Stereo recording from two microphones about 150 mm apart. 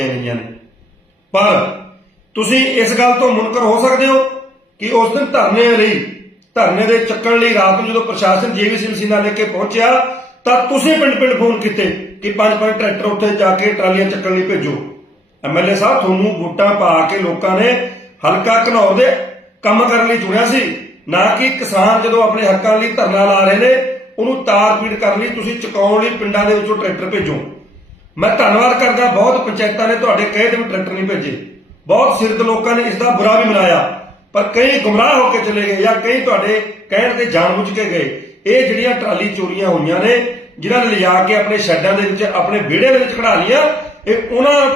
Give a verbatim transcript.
ਰਹੀਆਂ ਨੇ। ਪਰ ਤੁਸੀਂ ਇਸ ਗੱਲ ਤੋਂ ਮੁਨਕਰ ਹੋ ਸਕਦੇ ਹੋ ਕਿ ਉਸ ਦਿਨ ਧਰਨੇ ਲਈ ਧਰਨੇ ਦੇ ਚੱਕਣ ਲਈ ਰਾਤ ਨੂੰ ਜਦੋਂ ਪ੍ਰਸ਼ਾਸਨ ਜੇਵੀਸੀ ਮਸ਼ੀਨਾਂ ਲੈ ਕੇ ਪਹੁੰਚਿਆ ਤਾਂ ਤੁਸੀਂ ਪਿੰਡ ਪਿੰਡ ਫੋਨ ਕੀਤੇ ਕਿ ਪੰਜ ਪੰਜ ਟਰੈਕਟਰ ਉੱਥੇ ਜਾ ਕੇ ਟਰਾਲੀਆਂ ਚੱਕਣ ਲਈ ਭੇਜੋ। ਐਮਐਲਏ ਸਾਹਿਬ, ਤੁਹਾਨੂੰ ਵੋਟਾਂ ਪਾ ਕੇ ਲੋਕਾਂ ਨੇ ਹਲਕਾ ਘਨੌਰ ਦੇ ਕੰਮ ਕਰਨ ਲਈ ਚੁਣਿਆ ਸੀ, ਨਾ ਕਿ ਕਿਸਾਨ ਜਦੋਂ ਆਪਣੇ ਹੱਕਾਂ ਲਈ ਧਰਨਾ ਲਾ ਰਹੇ ਨੇ ਉਹਨੂੰ ਤਾਰ ਪੀੜ ਕਰਨ ਲਈ ਤੁਸੀਂ ਚੁਕਾਉਣ ਲਈ ਪਿੰਡਾਂ ਦੇ ਵਿੱਚੋਂ ਟਰੈਕਟਰ ਭੇਜੋ। ਮੈਂ ਧੰਨਵਾਦ ਕਰਦਾ, ਬਹੁਤ ਪੰਚਾਇਤਾਂ ਨੇ ਤੁਹਾਡੇ ਕਹੇ ਤੇ ਵੀ ਟਰੈਕਟਰ ਨਹੀਂ ਭੇਜੇ, ਬਹੁਤ ਸਿਰਦ ਲੋਕਾਂ ਨੇ ਇਸ ਦਾ ਬੁਰਾ ਵੀ ਮਨਾਇਆ, ਪਰ ਕਈ ਗੁੰਮਰਾਹ ਹੋ ਕੇ ਚਲੇ ਗਏ ਜਾਂ ਕਈ ਤੁਹਾਡੇ ਕਹਿਣ ਤੇ ਜਾਣਬੁੱਝ ਕੇ ਗਏ। ਇਹ ਜਿਹੜੀਆਂ ਟਰਾਲੀ ਚੋਰੀਆਂ ਹੋਈਆਂ ਨੇ, ਜਿਨ੍ਹਾਂ ਨੇ ਲਿਜਾ ਕੇ ਆਪਣੇ ਸ਼ੈੱਡਾਂ ਦੇ ਵਿੱਚ ਆਪਣੇ ਵਿਹੜੇ ਦੇ ਵਿੱਚ ਖੜਾ ਲਈਆਂ, ਇਹ ਉਹਨਾਂ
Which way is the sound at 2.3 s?
10° left (ahead or behind).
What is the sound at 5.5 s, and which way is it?
Speech, 15° left (ahead or behind).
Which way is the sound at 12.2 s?
15° left (ahead or behind).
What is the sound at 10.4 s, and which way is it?
Speech, 15° left (ahead or behind).